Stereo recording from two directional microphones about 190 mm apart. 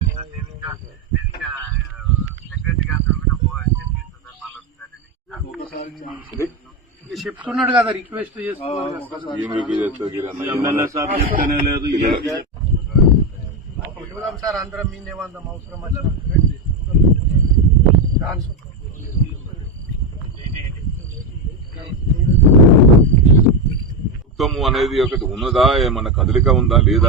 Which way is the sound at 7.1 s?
Centre (ahead or behind).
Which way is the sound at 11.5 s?
25° right (ahead or behind).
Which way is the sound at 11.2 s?
45° right (ahead or behind).